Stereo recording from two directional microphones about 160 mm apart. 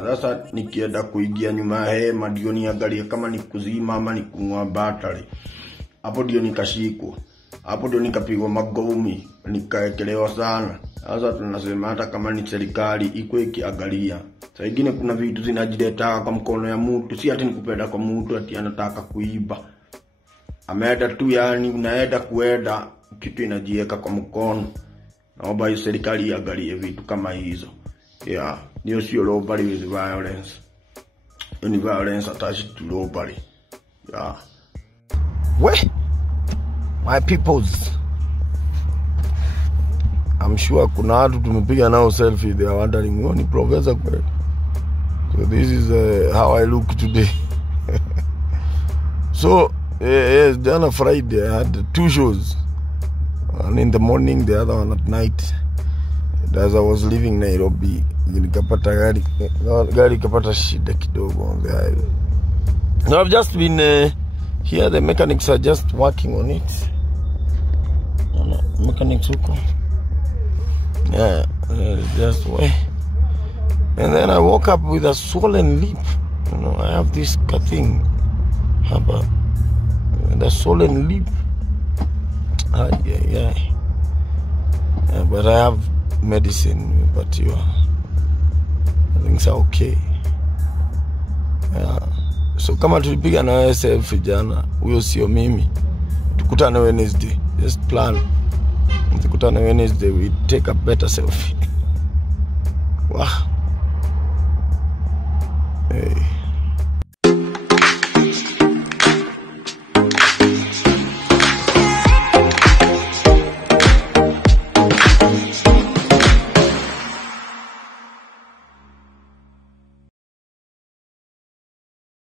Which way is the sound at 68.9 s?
35° left (ahead or behind).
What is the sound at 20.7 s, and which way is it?
A man's voice, 5° right (ahead or behind).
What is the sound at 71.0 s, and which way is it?
Speech, 5° right (ahead or behind).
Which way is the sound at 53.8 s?
5° right (ahead or behind).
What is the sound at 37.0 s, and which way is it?
A man's voice, 10° right (ahead or behind).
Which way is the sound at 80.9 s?
10° right (ahead or behind).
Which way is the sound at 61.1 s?
5° right (ahead or behind).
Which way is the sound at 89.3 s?
5° right (ahead or behind).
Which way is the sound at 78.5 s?
5° right (ahead or behind).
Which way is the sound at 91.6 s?
Centre (ahead or behind).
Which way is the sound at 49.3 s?
5° right (ahead or behind).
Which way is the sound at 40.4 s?
10° right (ahead or behind).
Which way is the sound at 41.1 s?
5° right (ahead or behind).